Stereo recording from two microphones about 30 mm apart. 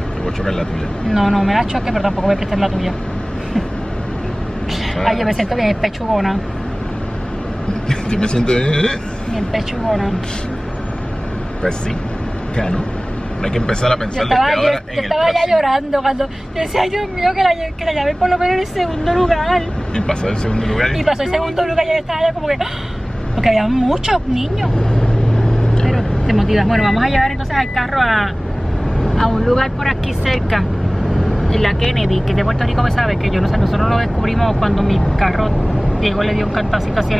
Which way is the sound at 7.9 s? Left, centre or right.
Left.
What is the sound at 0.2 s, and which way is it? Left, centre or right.
Speech, centre.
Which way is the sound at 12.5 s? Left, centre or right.
Left.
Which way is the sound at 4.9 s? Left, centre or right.
Centre.